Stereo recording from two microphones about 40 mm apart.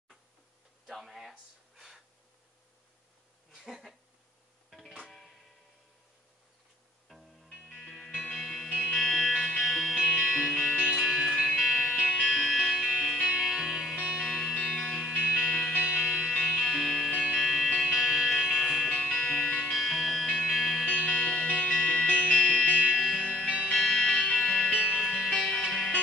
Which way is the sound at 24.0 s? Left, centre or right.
Centre.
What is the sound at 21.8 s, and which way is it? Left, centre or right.
Music, left.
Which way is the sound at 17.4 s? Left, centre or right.
Centre.